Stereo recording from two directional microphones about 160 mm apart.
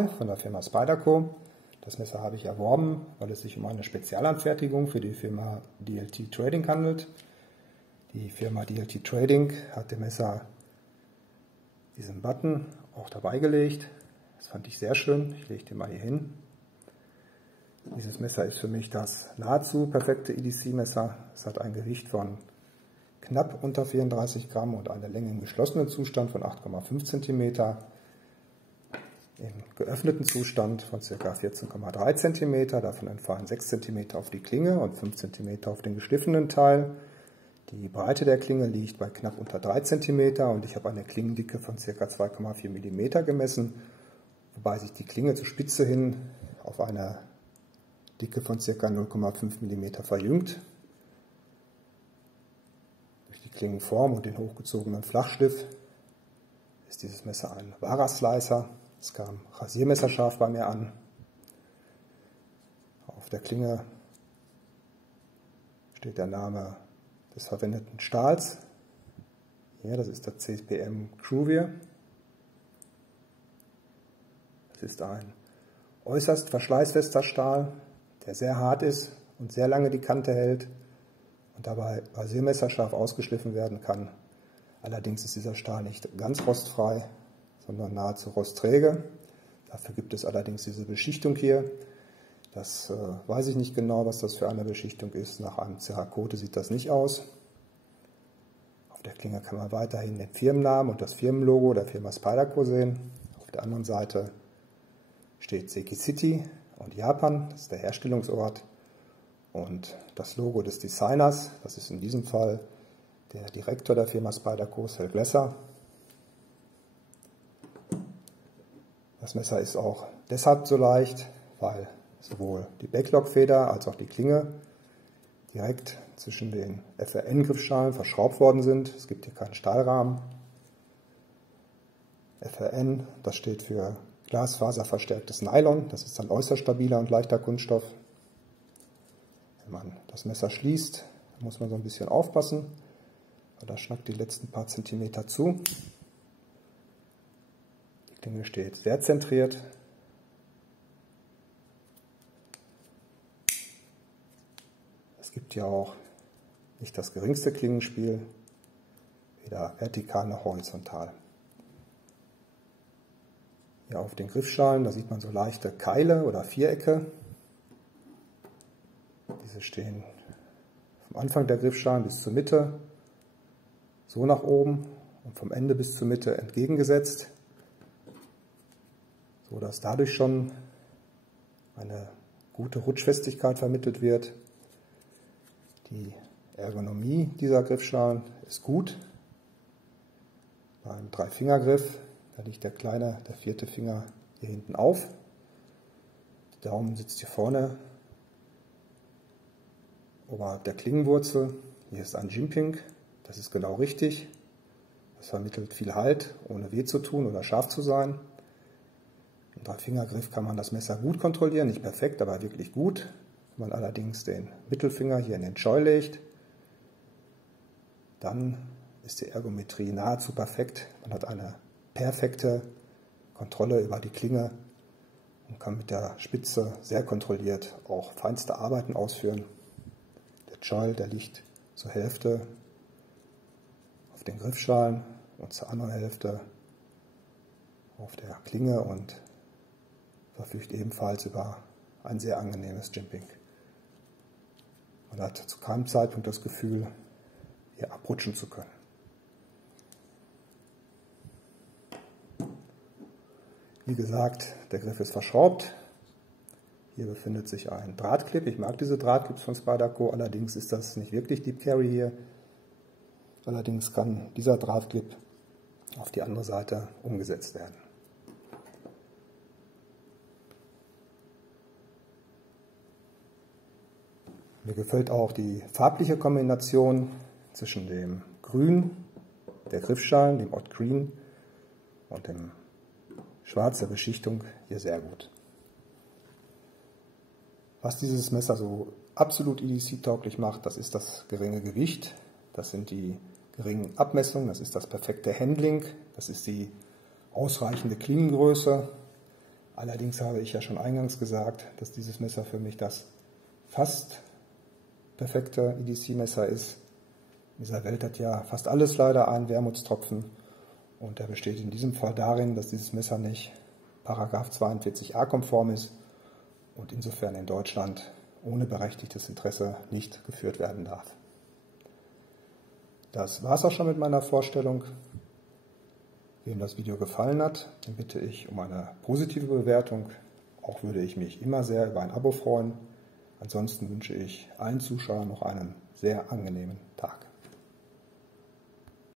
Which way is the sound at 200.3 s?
20° right (ahead or behind).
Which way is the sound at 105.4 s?
20° right (ahead or behind).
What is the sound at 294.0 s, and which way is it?
Speech, 30° right (ahead or behind).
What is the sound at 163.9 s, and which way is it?
A man's voice, 20° right (ahead or behind).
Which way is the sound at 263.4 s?
30° right (ahead or behind).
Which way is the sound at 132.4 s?
20° right (ahead or behind).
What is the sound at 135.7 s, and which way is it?
Speech, 25° right (ahead or behind).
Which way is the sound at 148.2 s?
10° right (ahead or behind).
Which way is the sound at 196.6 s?
20° right (ahead or behind).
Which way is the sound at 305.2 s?
35° right (ahead or behind).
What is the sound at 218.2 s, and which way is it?
Speech, 20° right (ahead or behind).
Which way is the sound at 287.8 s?
25° right (ahead or behind).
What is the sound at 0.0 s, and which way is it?
Speech, 30° right (ahead or behind).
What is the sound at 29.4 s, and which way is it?
Speech, 20° right (ahead or behind).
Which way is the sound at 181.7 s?
15° right (ahead or behind).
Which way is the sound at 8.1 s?
45° right (ahead or behind).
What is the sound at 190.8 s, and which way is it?
A man's voice, 25° right (ahead or behind).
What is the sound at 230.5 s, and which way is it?
Speech, 25° right (ahead or behind).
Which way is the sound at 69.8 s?
15° right (ahead or behind).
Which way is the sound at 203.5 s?
25° right (ahead or behind).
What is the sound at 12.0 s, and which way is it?
Speech, 15° right (ahead or behind).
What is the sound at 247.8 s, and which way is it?
Speech, 15° right (ahead or behind).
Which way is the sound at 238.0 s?
20° right (ahead or behind).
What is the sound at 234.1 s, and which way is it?
Speech, 20° right (ahead or behind).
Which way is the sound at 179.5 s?
20° right (ahead or behind).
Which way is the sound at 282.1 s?
15° right (ahead or behind).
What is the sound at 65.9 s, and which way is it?
Speech, 20° right (ahead or behind).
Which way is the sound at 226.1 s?
20° right (ahead or behind).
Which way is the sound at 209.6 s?
20° right (ahead or behind).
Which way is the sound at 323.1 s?
30° right (ahead or behind).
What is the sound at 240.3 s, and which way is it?
Speech, 20° right (ahead or behind).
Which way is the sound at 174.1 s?
20° right (ahead or behind).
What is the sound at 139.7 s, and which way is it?
Speech, 25° right (ahead or behind).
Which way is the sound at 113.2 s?
25° right (ahead or behind).